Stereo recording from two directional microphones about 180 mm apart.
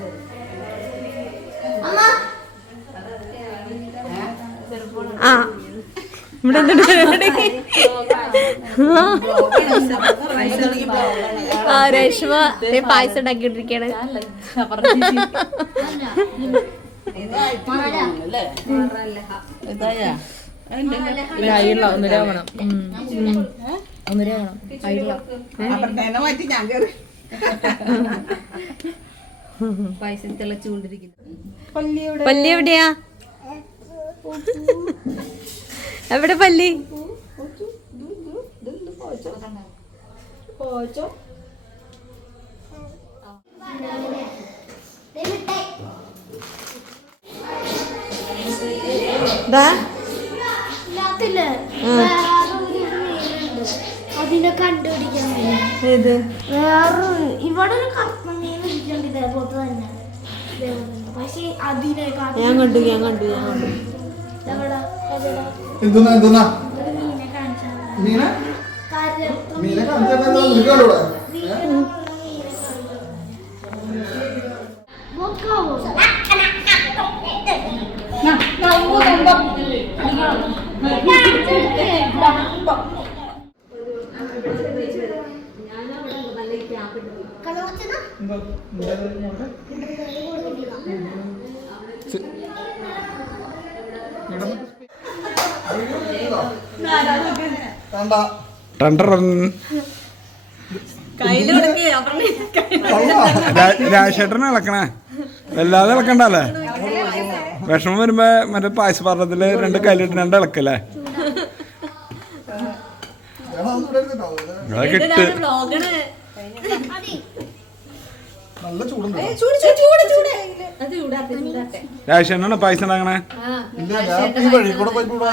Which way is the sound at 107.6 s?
10° left (ahead or behind).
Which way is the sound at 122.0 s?
5° left (ahead or behind).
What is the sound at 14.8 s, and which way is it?
Speech, centre (ahead or behind).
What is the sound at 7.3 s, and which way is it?
Chuckle, 15° left (ahead or behind).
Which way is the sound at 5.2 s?
15° left (ahead or behind).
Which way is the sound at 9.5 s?
5° left (ahead or behind).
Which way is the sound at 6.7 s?
Centre (ahead or behind).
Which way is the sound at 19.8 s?
40° right (ahead or behind).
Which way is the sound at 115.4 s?
25° right (ahead or behind).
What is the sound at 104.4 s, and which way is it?
A man's voice, 10° left (ahead or behind).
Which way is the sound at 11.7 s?
5° left (ahead or behind).